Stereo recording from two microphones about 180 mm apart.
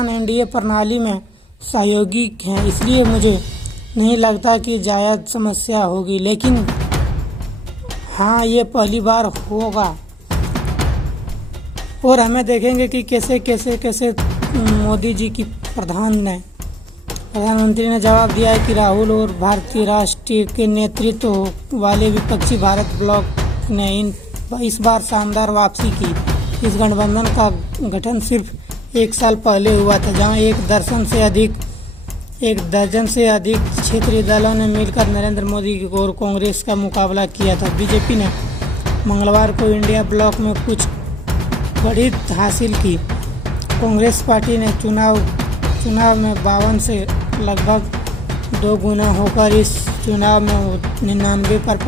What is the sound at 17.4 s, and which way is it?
Speech, 30° left (ahead or behind).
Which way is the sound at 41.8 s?
40° left (ahead or behind).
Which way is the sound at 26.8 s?
35° left (ahead or behind).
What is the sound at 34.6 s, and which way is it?
Speech, 40° left (ahead or behind).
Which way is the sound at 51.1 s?
45° left (ahead or behind).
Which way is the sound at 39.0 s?
35° left (ahead or behind).